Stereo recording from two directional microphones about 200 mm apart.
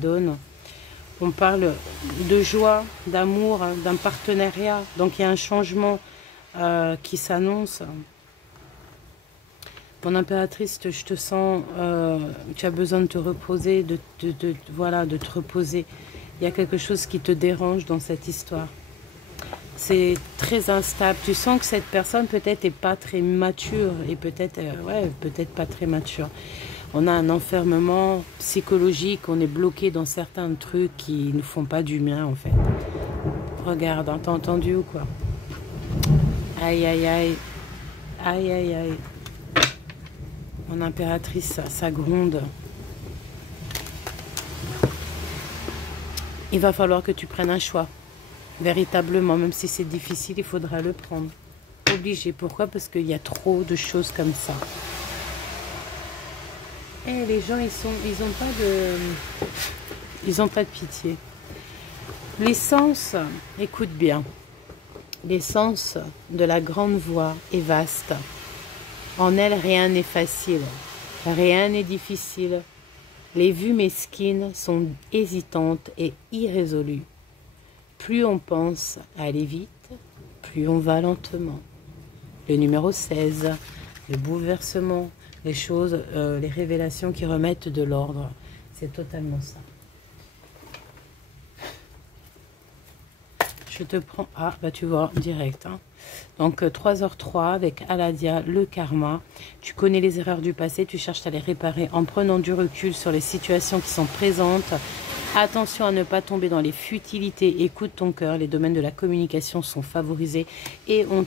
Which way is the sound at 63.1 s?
35° left (ahead or behind).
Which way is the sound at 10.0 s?
35° left (ahead or behind).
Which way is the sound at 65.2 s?
30° left (ahead or behind).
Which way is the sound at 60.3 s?
35° left (ahead or behind).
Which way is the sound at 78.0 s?
35° left (ahead or behind).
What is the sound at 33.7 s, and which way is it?
Speech, 30° left (ahead or behind).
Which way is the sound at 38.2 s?
35° left (ahead or behind).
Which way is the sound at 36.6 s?
35° left (ahead or behind).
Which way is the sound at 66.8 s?
35° left (ahead or behind).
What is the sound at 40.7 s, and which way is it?
Speech, 35° left (ahead or behind).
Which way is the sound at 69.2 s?
35° left (ahead or behind).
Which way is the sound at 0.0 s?
30° left (ahead or behind).